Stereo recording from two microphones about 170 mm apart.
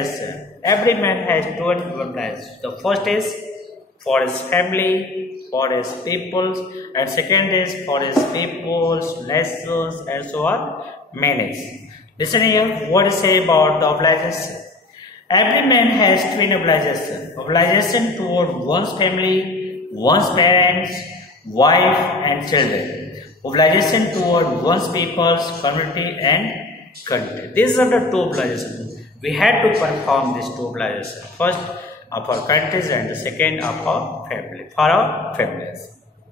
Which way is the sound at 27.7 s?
5° left (ahead or behind).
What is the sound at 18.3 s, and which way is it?
A man's voice, 25° left (ahead or behind).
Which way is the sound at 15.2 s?
25° left (ahead or behind).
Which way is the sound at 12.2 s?
25° left (ahead or behind).